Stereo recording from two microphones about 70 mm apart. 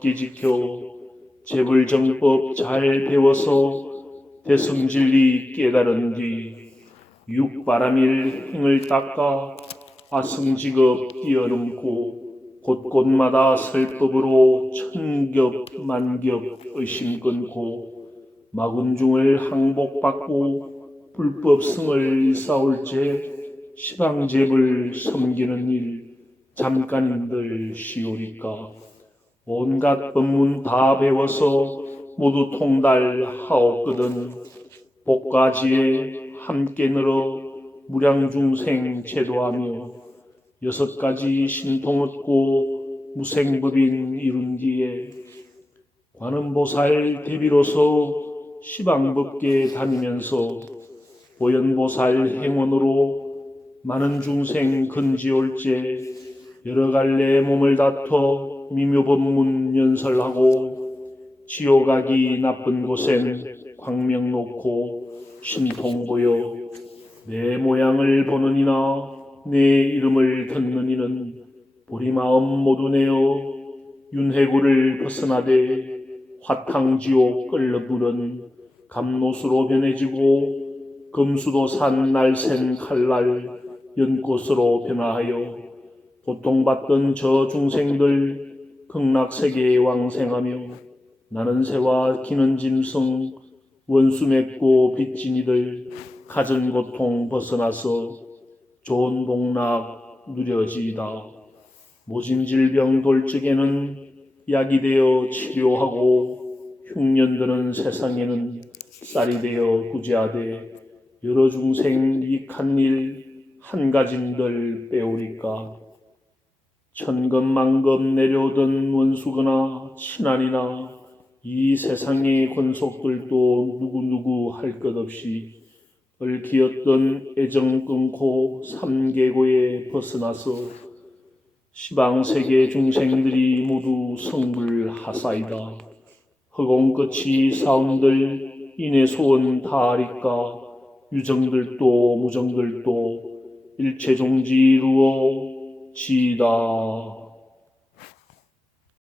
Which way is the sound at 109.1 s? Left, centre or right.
Centre.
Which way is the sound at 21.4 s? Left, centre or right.
Left.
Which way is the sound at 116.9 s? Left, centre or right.
Left.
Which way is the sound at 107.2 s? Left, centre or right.
Left.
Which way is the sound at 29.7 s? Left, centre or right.
Left.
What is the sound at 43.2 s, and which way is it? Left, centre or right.
Mantra, left.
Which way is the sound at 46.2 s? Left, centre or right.
Left.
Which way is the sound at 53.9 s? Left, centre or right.
Left.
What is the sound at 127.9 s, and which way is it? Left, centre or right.
A man's voice, left.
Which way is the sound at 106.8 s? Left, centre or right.
Left.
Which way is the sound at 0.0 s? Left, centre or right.
Centre.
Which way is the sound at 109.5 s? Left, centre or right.
Centre.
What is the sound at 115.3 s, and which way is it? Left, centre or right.
Speech, left.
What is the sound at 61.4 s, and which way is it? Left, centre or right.
Mantra, left.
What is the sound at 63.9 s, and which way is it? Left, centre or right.
A man's voice, left.